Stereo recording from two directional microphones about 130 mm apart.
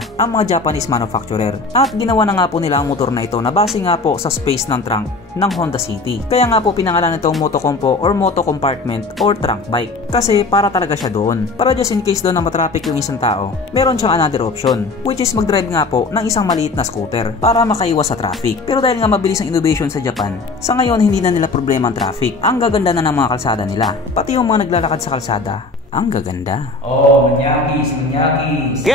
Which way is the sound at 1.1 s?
50° left (ahead or behind).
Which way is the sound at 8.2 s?
60° left (ahead or behind).